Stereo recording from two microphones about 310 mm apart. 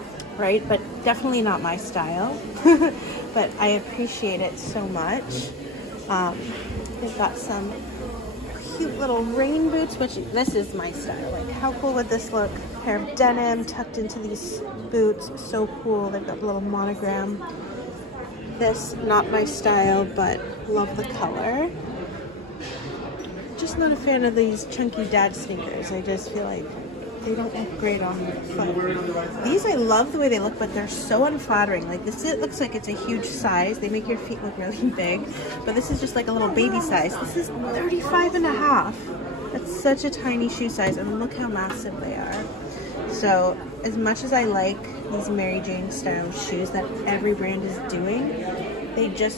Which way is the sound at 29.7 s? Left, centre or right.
Centre.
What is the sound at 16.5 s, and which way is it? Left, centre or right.
Speech, left.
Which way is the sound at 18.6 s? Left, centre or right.
Centre.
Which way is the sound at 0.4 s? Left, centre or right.
Centre.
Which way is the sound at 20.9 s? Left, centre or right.
Centre.